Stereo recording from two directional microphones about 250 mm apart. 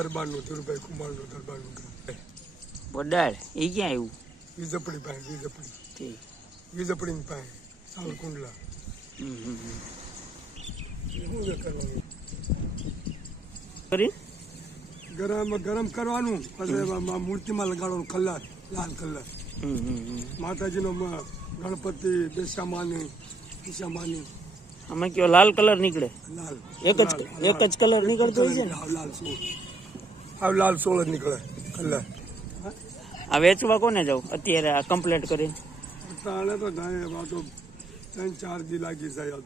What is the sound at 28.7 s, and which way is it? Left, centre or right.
Speech, centre.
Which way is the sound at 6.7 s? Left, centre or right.
Centre.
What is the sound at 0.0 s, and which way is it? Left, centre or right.
Speech, centre.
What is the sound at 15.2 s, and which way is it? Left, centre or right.
Speech, centre.